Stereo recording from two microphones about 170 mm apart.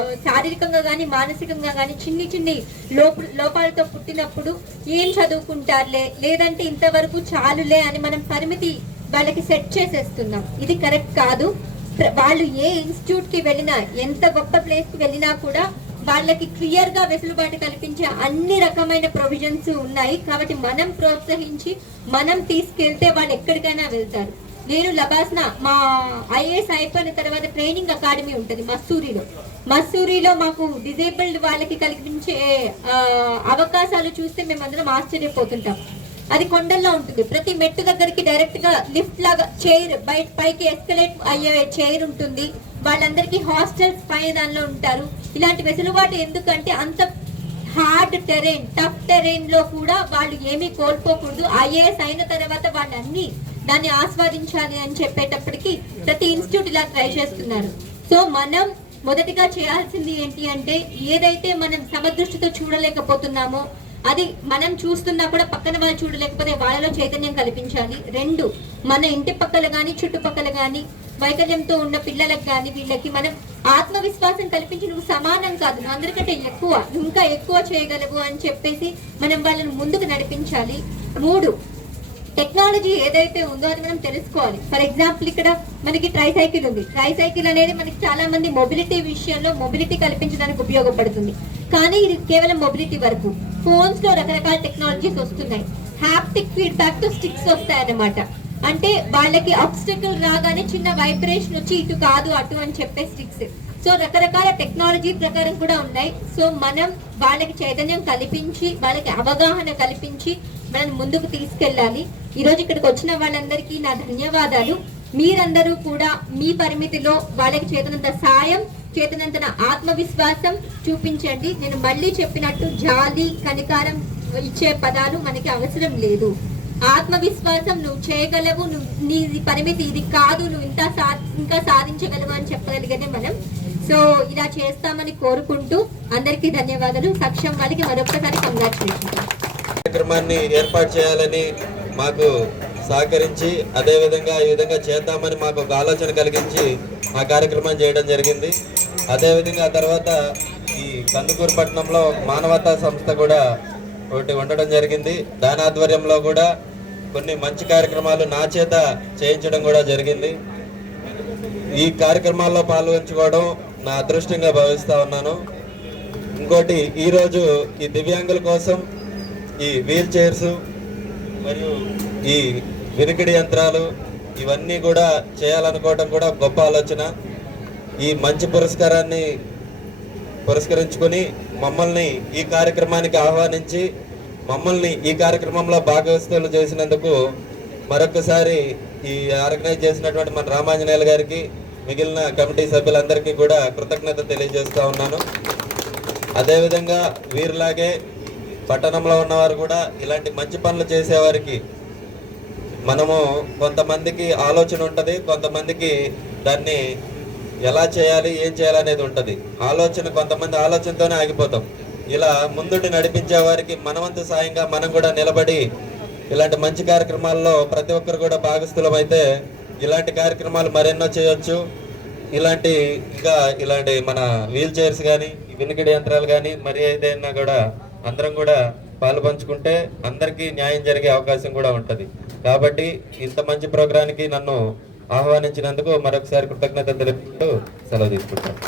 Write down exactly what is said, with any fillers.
శారీరకంగా కానీ మానసికంగా కానీ చిన్ని చిన్ని లోపు లోపాలతో పుట్టినప్పుడు ఏం చదువుకుంటారులే, లేదంటే ఇంతవరకు చాలులే అని మనం పరిమితి వాళ్ళకి సెట్ చేసేస్తున్నాం. ఇది కరెక్ట్ కాదు. వాళ్ళు ఏ ఇన్స్టిట్యూట్ కి వెళ్ళినా, ఎంత గొప్ప ప్లేస్ కి వెళ్ళినా కూడా వాళ్ళకి క్లియర్ గా వెసులుబాటు కల్పించే అన్ని రకమైన ప్రొవిజన్స్ ఉన్నాయి. కాబట్టి మనం ప్రోత్సహించి మనం తీసుకెళ్తే వాళ్ళు ఎక్కడికైనా వెళ్తారు. నేను లబాస్నా మా ఐఏఎస్ అయిపోయిన తర్వాత ట్రైనింగ్ అకాడమీ ఉంటుంది మస్సూరిలో. మస్సూరిలో మాకు డిజేబుల్డ్ వాళ్ళకి కల్పించే అవకాశాలు చూస్తే మేము అందరం ఆశ్చర్యపోతుంటాం. అది కొండల్లో ఉంటుంది. ప్రతి మెట్టు దగ్గరికి డైరెక్ట్ గా లిఫ్ట్ లాగా చైర్ బయట పైకి ఎస్కలేట్ అయ్యే చైర్ ఉంటుంది. వాళ్ళందరికీ హాస్టల్స్ పై దానిలో ఉంటారు. ఇలాంటి వెసులుబాటు ఎందుకంటే అంత హార్డ్ టెరైన్, టఫ్ టెరైన్ లో కూడా వాళ్ళు ఏమీ కోల్పోకూడదు. ఐఏఎస్ అయిన తర్వాత వాళ్ళు అన్ని దాన్ని ఆస్వాదించాలి అని చెప్పేటప్పటికి ప్రతి ఇన్స్టిట్యూట్ ఇలా ట్రై చేస్తున్నారు. సో మనం మొదటిగా చేయాల్సింది ఏంటి అంటే, ఏదైతే మనం సమదృష్టితో చూడలేకపోతున్నామో అది మనం చూస్తున్నా కూడా పక్కన వాళ్ళు చూడలేకపోతే వాళ్ళలో చైతన్యం కల్పించాలి. రెండు, మన ఇంటి పక్కల కానీ చుట్టుపక్కల కానీ వైకల్యంతో ఉన్న పిల్లలకు కానీ వీళ్ళకి మనం ఆత్మవిశ్వాసం కల్పించి నువ్వు సమానం కాదు, నువ్వు అందరికంటే ఎక్కువ, ఇంకా ఎక్కువ చేయగలవు అని చెప్పేసి మనం వాళ్ళని ముందుకు నడిపించాలి. మూడు, టెక్నాలజీ ఏదైతే ఉందో అది మనం తెలుసుకోవాలి. ఫర్ ఎగ్జాంపుల్ ఇక్కడ మనకి ట్రైసైకిల్ ఉంది. ట్రైసైకిల్ అనేది మనకి చాలా మంది మొబిలిటీ విషయంలో మొబిలిటీ కల్పించడానికి ఉపయోగపడుతుంది. కానీ ఇది కేవలం మొబిలిటీ వరకు. ఫోన్స్ లో రకరకాల టెక్నాలజీస్ వస్తున్నాయి. హ్యాప్టిక్ ఫీడ్బ్యాక్ తో స్టిక్స్ వస్తాయి అన్నమాట. అంటే వాళ్ళకి ఆబ్స్టకిల్ రాగానే చిన్న వైబ్రేషన్ వచ్చి ఇటు కాదు అటు అని చెప్పే స్టిక్స్. సో రకరకాల టెక్నాలజీ ప్రకారం కూడా ఉన్నాయి. సో మనం వాళ్ళకి చైతన్యం కల్పించి వాళ్ళకి అవగాహన కల్పించి మనం ముందుకు తీసుకెళ్ళాలి. ఈరోజు ఇక్కడికి వచ్చిన వాళ్ళందరికీ నా ధన్యవాదాలు. మీరందరూ కూడా మీ పరిమితిలో వాళ్ళకి చేతనంత సాయం, చేతనంత ఆత్మవిశ్వాసం చూపించండి. నేను మళ్ళీ చెప్పినట్టు జాలి, కనికారం ఇచ్చే పదాలు మనకి అవసరం లేదు. ఆత్మవిశ్వాసం, నువ్వు చేయగలవు, నువ్వు నీ పరిమితి ఇది కాదు, నువ్వు ఇంత సా ఇంకా సాధించగలవు అని చెప్పగలిగేదే మనం. సో ఇలా చేస్తామని కోరుకుంటూ అందరికీ ధన్యవాదాలు. సక్షం వాళ్ళకి మరొకసారి కంగ్రాచులేషన్. కార్యక్రమాన్ని ఏర్పాటు చేయాలని మాకు సహకరించి, అదేవిధంగా ఈ విధంగా చేద్దామని మాకు ఒక ఆలోచన కలిగించి ఆ కార్యక్రమం చేయడం జరిగింది. అదేవిధంగా ఆ తర్వాత ఈ కందుకూరు పట్టణంలో మానవతా సంస్థ కూడా ఒకటి ఉండడం జరిగింది. దాని ఆధ్వర్యంలో కూడా కొన్ని మంచి కార్యక్రమాలు నా చేత చేయించడం కూడా జరిగింది. ఈ కార్యక్రమాల్లో పాల్గొంచుకోవడం నా అదృష్టంగా భావిస్తూ ఉన్నాను. ఇంకోటి, ఈరోజు ఈ దివ్యాంగుల కోసం ఈ వీల్ చైర్స్ మరియు ఈ వినికిడి యంత్రాలు ఇవన్నీ కూడా చేయాలనుకోవడం కూడా గొప్ప ఆలోచన. ఈ మంచి పురస్కారాన్ని పురస్కరించుకొని మమ్మల్ని ఈ కార్యక్రమానికి ఆహ్వానించి మమ్మల్ని ఈ కార్యక్రమంలో భాగస్వాములు చేసినందుకు మరొకసారి ఈ ఆర్గనైజ్ చేసినటువంటి మన రామాంజనేయులు గారికి, మిగిలిన కమిటీ సభ్యులందరికీ కూడా కృతజ్ఞత తెలియజేస్తూ ఉన్నాను. అదేవిధంగా వీరిలాగే పట్టణంలో ఉన్నవారు కూడా ఇలాంటి మంచి పనులు చేసేవారికి మనము కొంతమందికి ఆలోచన ఉంటుంది, కొంతమందికి దాన్ని ఎలా చేయాలి ఏం చేయాలనేది ఉంటుంది. ఆలోచన కొంతమంది ఆలోచనతోనే ఆగిపోతాం. ఇలా ముందుండి నడిపించే వారికి మనవంతు సాయంగా మనం కూడా నిలబడి ఇలాంటి మంచి కార్యక్రమాల్లో ప్రతి ఒక్కరు కూడా భాగస్థులం అయితే ఇలాంటి కార్యక్రమాలు మరెన్నో చేయొచ్చు. ఇలాంటి ఇంకా ఇలాంటి మన వీల్ చైర్స్ కానీ వినికిడి యంత్రాలు కానీ మరి ఏదైనా కూడా అందరం కూడా పాలు పంచుకుంటే అందరికీ న్యాయం జరిగే అవకాశం కూడా ఉంటుంది. కాబట్టి ఇంత మంచి ప్రోగ్రాంకి నన్ను ఆహ్వానించినందుకు మరొకసారి కృతజ్ఞతలు తెలుపుతూ సెలవు తీసుకుంటాను.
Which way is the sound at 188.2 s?
35° right (ahead or behind).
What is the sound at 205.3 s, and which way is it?
A man's voice, centre (ahead or behind).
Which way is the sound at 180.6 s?
Centre (ahead or behind).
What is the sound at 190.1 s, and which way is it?
A man's voice, 35° right (ahead or behind).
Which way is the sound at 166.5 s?
Centre (ahead or behind).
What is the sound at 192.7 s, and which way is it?
A man's voice, centre (ahead or behind).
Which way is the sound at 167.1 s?
Centre (ahead or behind).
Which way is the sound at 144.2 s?
Centre (ahead or behind).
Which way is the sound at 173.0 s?
40° right (ahead or behind).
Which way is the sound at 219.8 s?
Centre (ahead or behind).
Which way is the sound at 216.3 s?
Centre (ahead or behind).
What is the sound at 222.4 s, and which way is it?
A man's voice, centre (ahead or behind).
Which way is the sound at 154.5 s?
Centre (ahead or behind).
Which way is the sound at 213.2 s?
Centre (ahead or behind).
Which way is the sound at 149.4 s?
Centre (ahead or behind).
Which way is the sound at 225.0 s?
40° right (ahead or behind).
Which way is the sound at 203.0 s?
40° right (ahead or behind).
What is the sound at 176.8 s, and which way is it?
A man's voice, centre (ahead or behind).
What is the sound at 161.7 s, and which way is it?
A man's voice, centre (ahead or behind).